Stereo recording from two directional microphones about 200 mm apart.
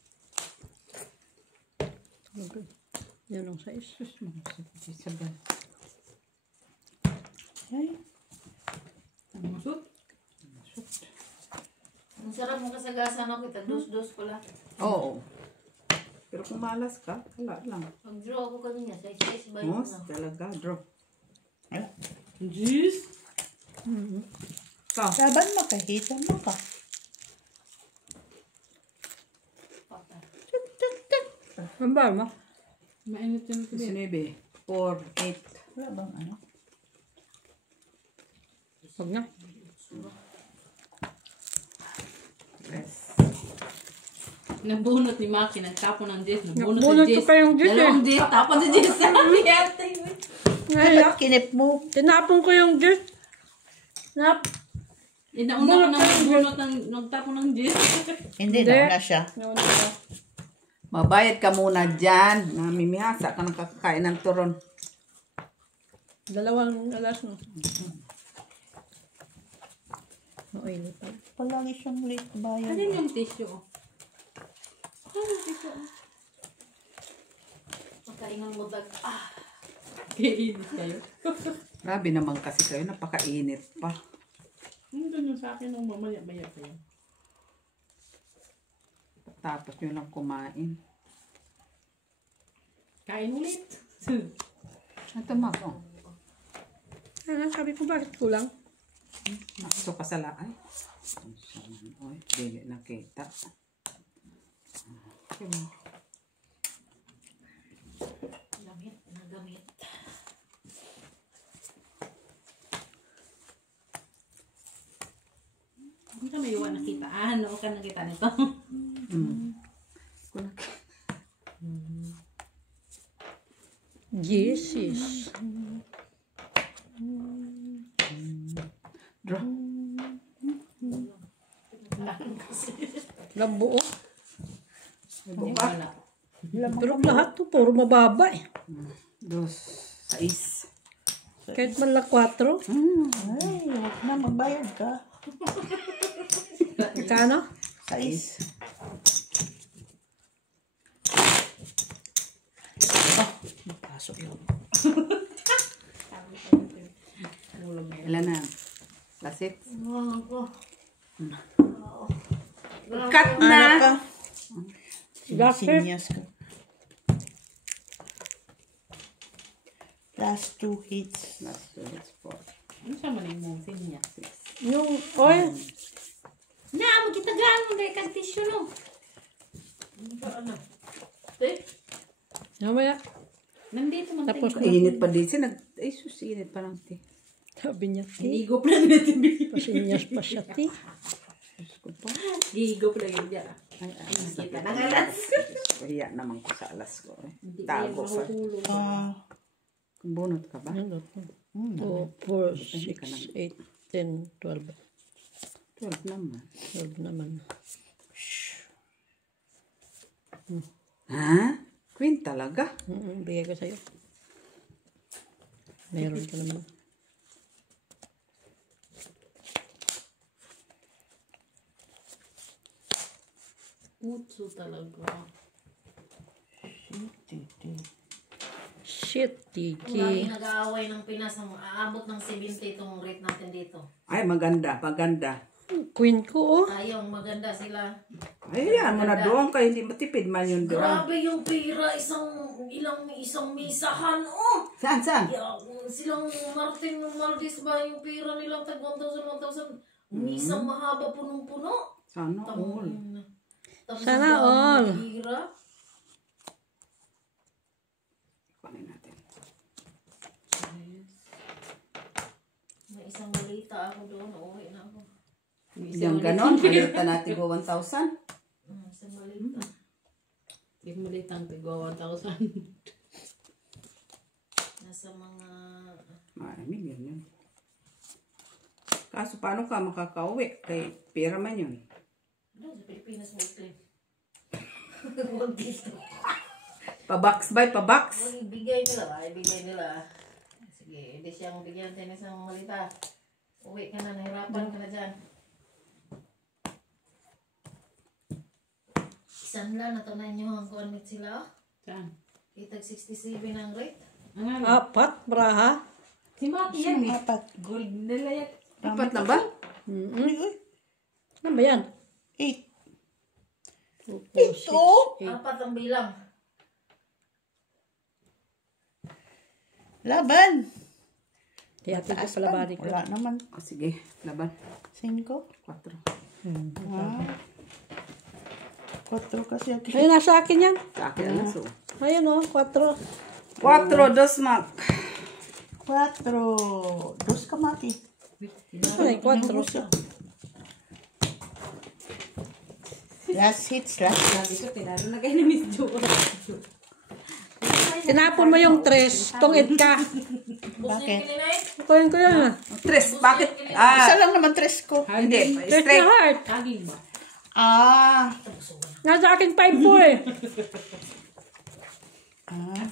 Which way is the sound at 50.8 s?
45° left (ahead or behind).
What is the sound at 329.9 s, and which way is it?
Speech, 45° right (ahead or behind).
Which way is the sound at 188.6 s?
30° right (ahead or behind).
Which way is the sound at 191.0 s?
25° right (ahead or behind).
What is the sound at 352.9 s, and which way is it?
A woman's voice, 5° left (ahead or behind).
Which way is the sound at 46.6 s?
60° right (ahead or behind).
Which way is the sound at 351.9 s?
60° right (ahead or behind).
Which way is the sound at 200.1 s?
5° left (ahead or behind).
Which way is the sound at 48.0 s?
25° right (ahead or behind).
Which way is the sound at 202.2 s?
60° right (ahead or behind).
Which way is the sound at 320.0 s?
45° left (ahead or behind).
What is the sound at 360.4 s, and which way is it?
Speech, 30° right (ahead or behind).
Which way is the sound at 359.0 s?
60° right (ahead or behind).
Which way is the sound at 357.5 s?
45° left (ahead or behind).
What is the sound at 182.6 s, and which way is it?
Speech, 55° right (ahead or behind).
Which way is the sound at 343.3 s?
40° left (ahead or behind).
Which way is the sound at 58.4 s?
40° left (ahead or behind).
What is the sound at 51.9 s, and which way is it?
A woman's voice, 60° right (ahead or behind).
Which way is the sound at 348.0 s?
55° right (ahead or behind).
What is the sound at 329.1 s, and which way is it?
Speech, 40° left (ahead or behind).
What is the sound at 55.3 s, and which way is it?
Speech, 35° right (ahead or behind).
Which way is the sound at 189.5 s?
55° right (ahead or behind).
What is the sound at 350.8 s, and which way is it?
Speech, 40° left (ahead or behind).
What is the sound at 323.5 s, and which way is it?
Speech, 10° left (ahead or behind).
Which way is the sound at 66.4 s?
60° right (ahead or behind).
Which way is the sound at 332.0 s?
55° right (ahead or behind).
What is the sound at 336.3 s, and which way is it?
Speech, 35° left (ahead or behind).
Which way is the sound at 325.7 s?
5° left (ahead or behind).